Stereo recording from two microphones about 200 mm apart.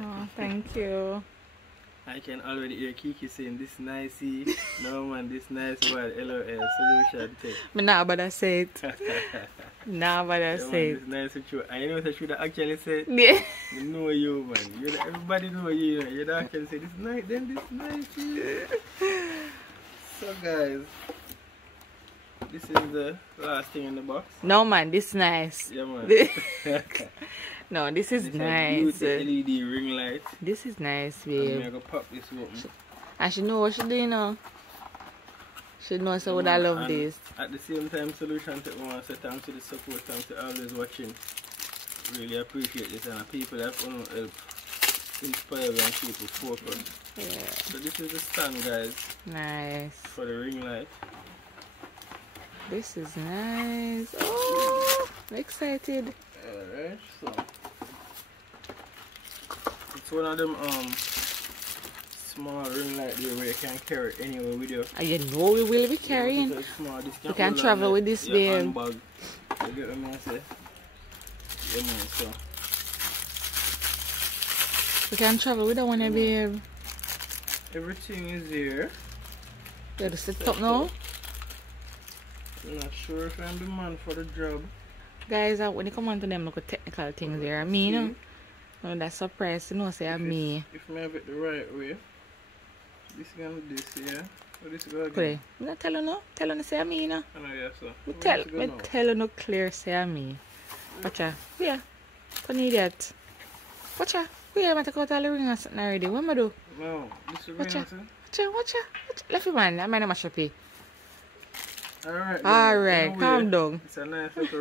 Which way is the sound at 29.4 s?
Centre (ahead or behind).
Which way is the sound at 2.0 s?
Centre (ahead or behind).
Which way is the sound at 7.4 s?
25° right (ahead or behind).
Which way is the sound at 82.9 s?
10° right (ahead or behind).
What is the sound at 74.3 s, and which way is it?
Speech, 15° right (ahead or behind).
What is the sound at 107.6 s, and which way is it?
Speech, 15° right (ahead or behind).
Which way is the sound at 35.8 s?
20° right (ahead or behind).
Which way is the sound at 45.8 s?
5° left (ahead or behind).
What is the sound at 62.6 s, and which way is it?
Speech, 10° right (ahead or behind).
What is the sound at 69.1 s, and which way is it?
Chop, 15° right (ahead or behind).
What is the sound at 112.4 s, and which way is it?
Speech, 15° right (ahead or behind).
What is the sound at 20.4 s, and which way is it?
Speech, 5° right (ahead or behind).